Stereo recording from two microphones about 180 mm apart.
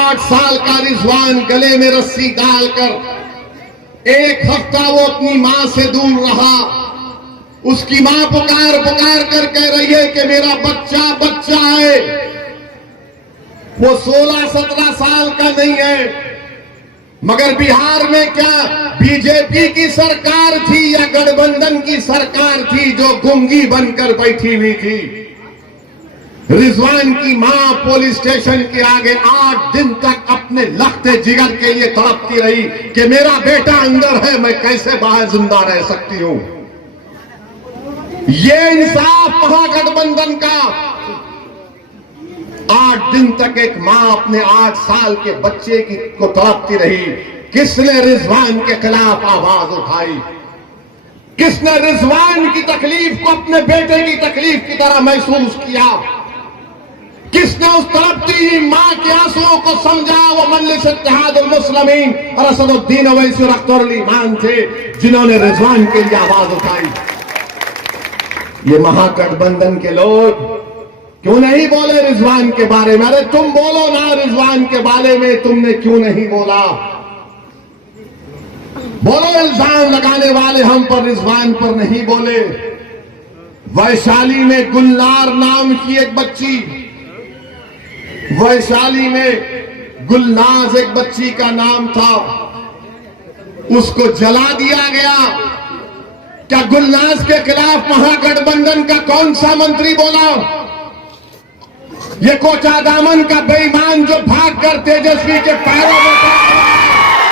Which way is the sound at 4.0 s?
55° right (ahead or behind).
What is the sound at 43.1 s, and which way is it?
A man's voice, 55° right (ahead or behind).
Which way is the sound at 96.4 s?
55° right (ahead or behind).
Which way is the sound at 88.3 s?
50° right (ahead or behind).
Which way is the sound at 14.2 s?
55° right (ahead or behind).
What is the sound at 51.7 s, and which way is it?
A man's voice, 55° right (ahead or behind).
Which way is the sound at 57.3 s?
55° right (ahead or behind).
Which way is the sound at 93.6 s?
55° right (ahead or behind).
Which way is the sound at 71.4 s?
55° right (ahead or behind).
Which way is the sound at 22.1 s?
55° right (ahead or behind).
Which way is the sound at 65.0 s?
55° right (ahead or behind).